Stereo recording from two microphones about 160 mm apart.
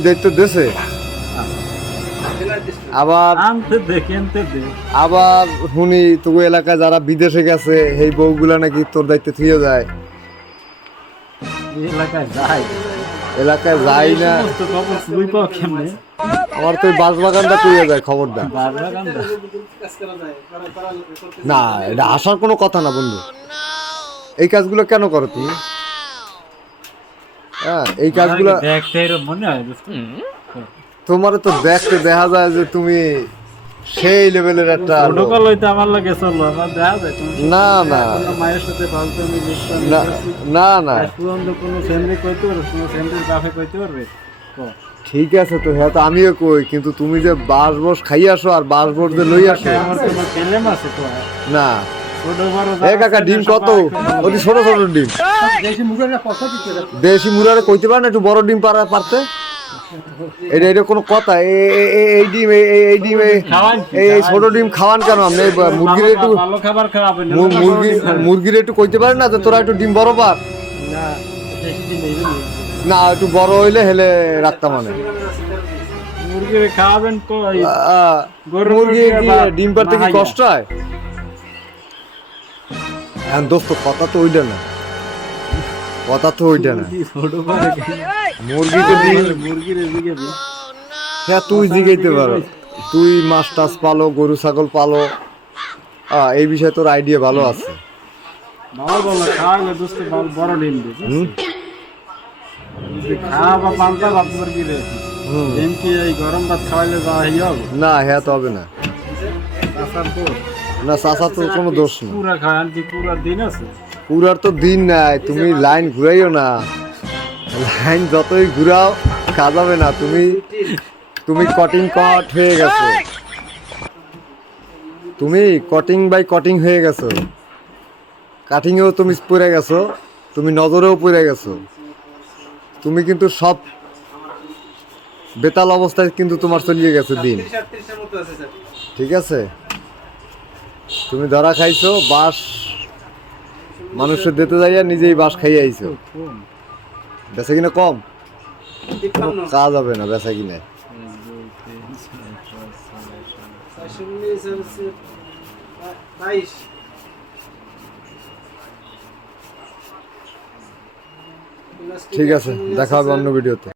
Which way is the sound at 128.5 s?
35° right (ahead or behind).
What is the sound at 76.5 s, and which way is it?
Speech, 25° right (ahead or behind).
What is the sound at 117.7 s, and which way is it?
Speech, 20° right (ahead or behind).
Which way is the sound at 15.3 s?
10° right (ahead or behind).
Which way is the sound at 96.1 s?
30° right (ahead or behind).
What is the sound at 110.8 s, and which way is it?
Speech, 35° right (ahead or behind).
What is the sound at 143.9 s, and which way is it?
A man's voice, 35° right (ahead or behind).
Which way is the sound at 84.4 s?
Centre (ahead or behind).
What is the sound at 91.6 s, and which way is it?
Speech, 45° right (ahead or behind).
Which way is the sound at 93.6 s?
40° right (ahead or behind).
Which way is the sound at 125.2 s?
35° right (ahead or behind).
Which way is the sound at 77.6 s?
35° right (ahead or behind).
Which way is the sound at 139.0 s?
30° right (ahead or behind).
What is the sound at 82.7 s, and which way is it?
Music, centre (ahead or behind).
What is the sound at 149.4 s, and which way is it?
A man's voice, 40° right (ahead or behind).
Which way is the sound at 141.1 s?
35° right (ahead or behind).